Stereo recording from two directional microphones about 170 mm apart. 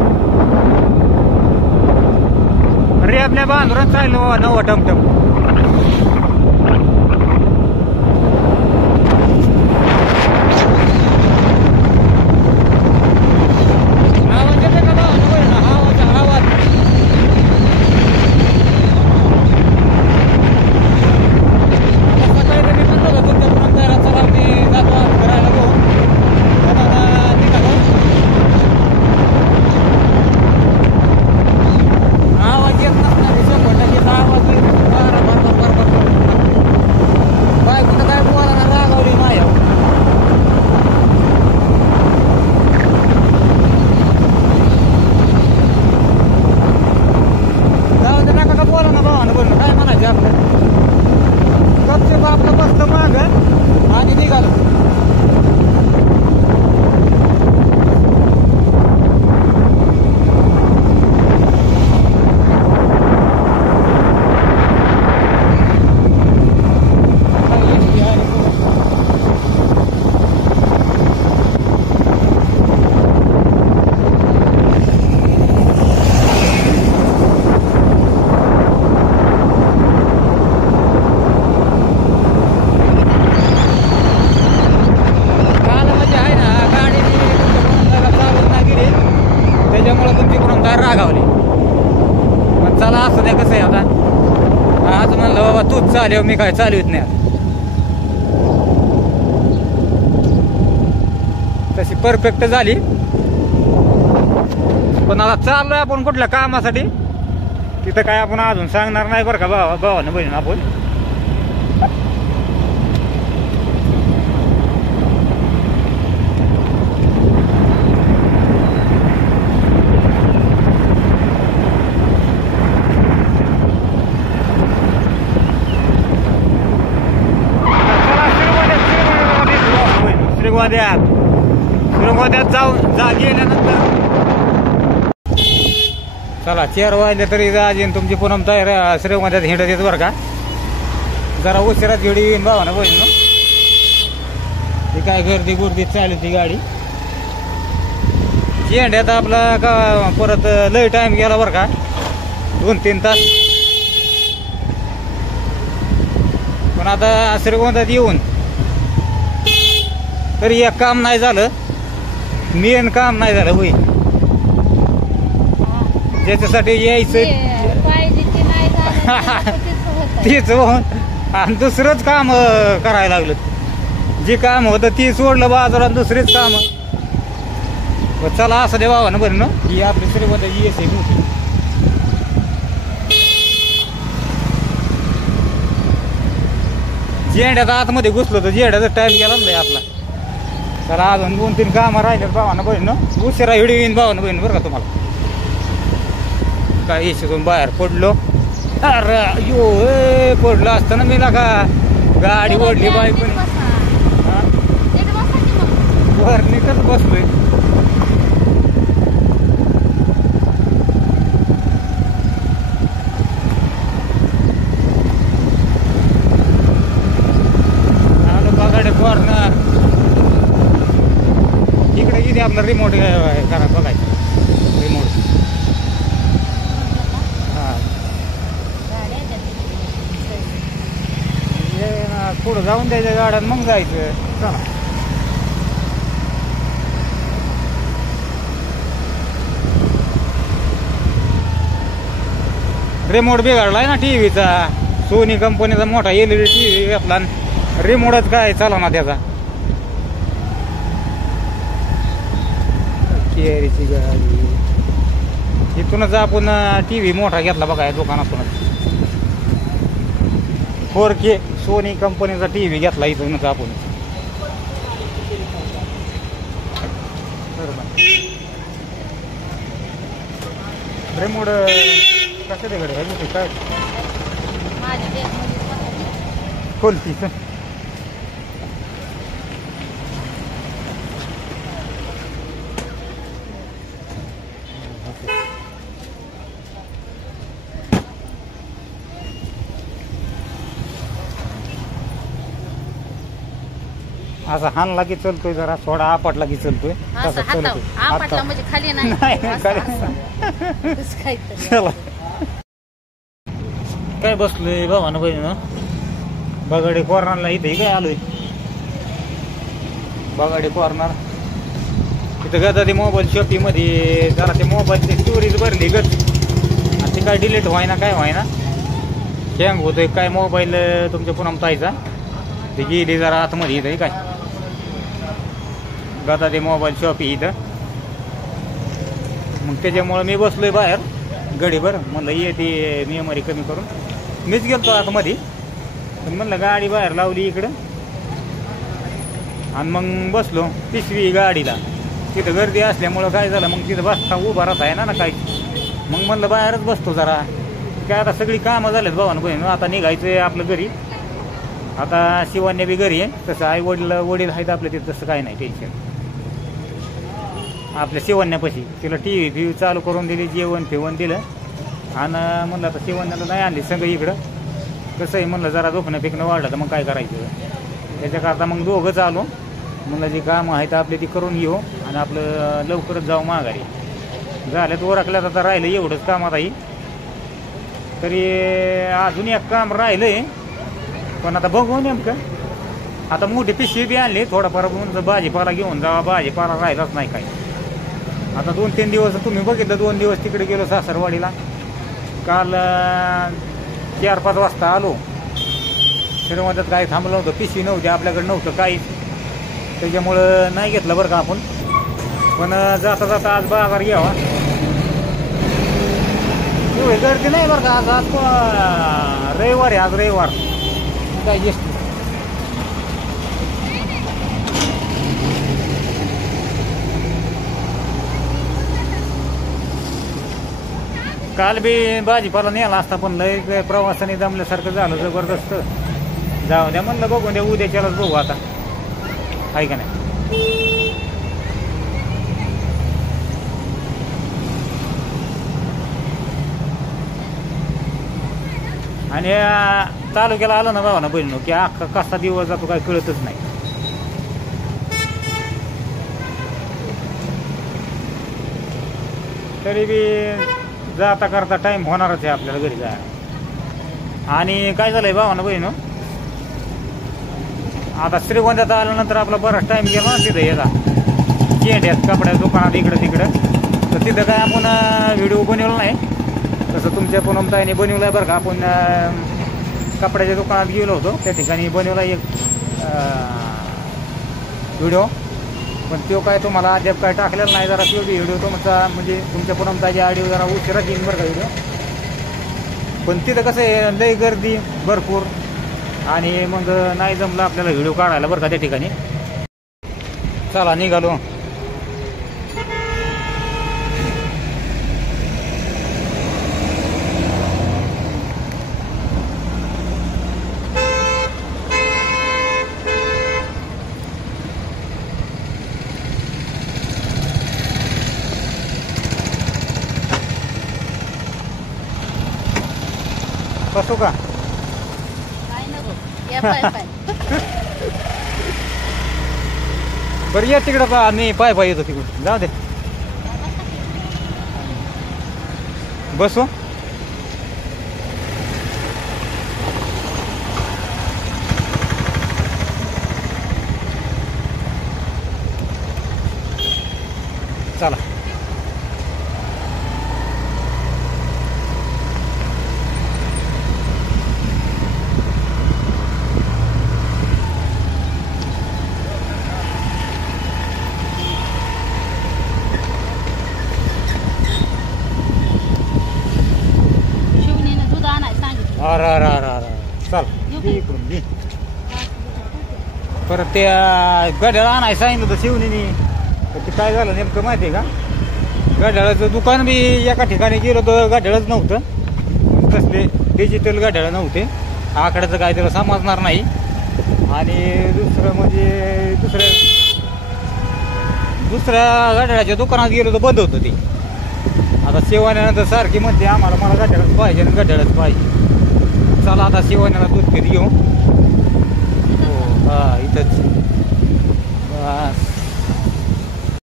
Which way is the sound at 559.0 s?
Centre (ahead or behind).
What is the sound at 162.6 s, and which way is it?
Speech, centre (ahead or behind).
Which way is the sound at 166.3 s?
5° right (ahead or behind).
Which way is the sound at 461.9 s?
10° left (ahead or behind).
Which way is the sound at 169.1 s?
10° left (ahead or behind).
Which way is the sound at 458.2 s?
10° left (ahead or behind).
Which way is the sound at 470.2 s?
20° left (ahead or behind).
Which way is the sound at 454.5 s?
15° left (ahead or behind).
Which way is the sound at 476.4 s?
20° left (ahead or behind).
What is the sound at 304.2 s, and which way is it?
Speech, 10° left (ahead or behind).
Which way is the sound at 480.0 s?
20° left (ahead or behind).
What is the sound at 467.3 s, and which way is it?
Speech, 15° left (ahead or behind).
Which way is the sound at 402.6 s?
20° left (ahead or behind).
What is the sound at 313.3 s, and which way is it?
Speech, 10° left (ahead or behind).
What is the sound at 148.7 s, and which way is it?
Speech, centre (ahead or behind).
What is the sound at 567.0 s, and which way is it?
A man's voice, 5° left (ahead or behind).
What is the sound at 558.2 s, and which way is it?
Vehicle, 35° right (ahead or behind).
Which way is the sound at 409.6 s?
15° left (ahead or behind).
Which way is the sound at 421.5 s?
5° left (ahead or behind).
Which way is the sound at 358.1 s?
15° left (ahead or behind).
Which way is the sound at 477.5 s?
20° left (ahead or behind).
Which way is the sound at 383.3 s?
15° left (ahead or behind).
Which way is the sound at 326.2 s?
15° left (ahead or behind).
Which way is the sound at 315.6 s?
10° left (ahead or behind).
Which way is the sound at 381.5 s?
15° left (ahead or behind).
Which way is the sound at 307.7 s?
20° left (ahead or behind).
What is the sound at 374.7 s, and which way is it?
Speech, 15° left (ahead or behind).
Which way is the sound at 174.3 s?
5° left (ahead or behind).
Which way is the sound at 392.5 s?
15° left (ahead or behind).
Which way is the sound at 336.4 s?
10° left (ahead or behind).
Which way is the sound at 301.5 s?
10° left (ahead or behind).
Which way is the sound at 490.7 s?
10° left (ahead or behind).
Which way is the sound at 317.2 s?
10° left (ahead or behind).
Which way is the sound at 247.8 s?
10° right (ahead or behind).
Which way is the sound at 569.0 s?
5° left (ahead or behind).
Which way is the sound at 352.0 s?
10° left (ahead or behind).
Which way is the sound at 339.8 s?
10° left (ahead or behind).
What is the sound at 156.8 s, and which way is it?
Speech, 5° left (ahead or behind).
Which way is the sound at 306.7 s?
10° left (ahead or behind).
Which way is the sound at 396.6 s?
20° left (ahead or behind).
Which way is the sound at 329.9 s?
10° left (ahead or behind).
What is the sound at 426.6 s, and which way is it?
Speech, 5° left (ahead or behind).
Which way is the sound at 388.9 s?
15° left (ahead or behind).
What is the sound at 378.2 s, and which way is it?
Speech, 10° left (ahead or behind).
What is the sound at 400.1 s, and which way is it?
Speech, 15° left (ahead or behind).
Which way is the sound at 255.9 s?
5° right (ahead or behind).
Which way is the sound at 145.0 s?
25° left (ahead or behind).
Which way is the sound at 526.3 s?
5° left (ahead or behind).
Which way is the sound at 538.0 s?
15° left (ahead or behind).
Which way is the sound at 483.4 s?
20° left (ahead or behind).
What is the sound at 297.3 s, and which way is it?
Speech, 10° right (ahead or behind).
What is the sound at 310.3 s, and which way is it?
Speech, 20° left (ahead or behind).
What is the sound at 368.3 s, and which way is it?
Speech, 15° left (ahead or behind).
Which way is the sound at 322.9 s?
Centre (ahead or behind).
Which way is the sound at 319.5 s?
10° left (ahead or behind).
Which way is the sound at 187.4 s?
5° left (ahead or behind).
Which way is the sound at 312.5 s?
Centre (ahead or behind).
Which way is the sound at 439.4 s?
5° left (ahead or behind).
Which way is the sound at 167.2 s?
55° right (ahead or behind).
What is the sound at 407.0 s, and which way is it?
Speech, 20° left (ahead or behind).